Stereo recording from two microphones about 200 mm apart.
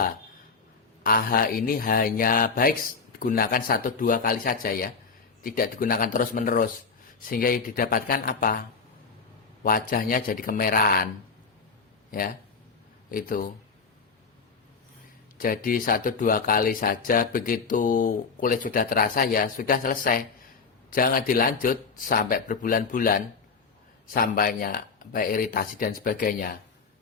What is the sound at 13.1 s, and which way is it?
Speech, 45° left (ahead or behind).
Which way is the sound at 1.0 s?
45° left (ahead or behind).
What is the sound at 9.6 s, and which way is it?
Speech, 45° left (ahead or behind).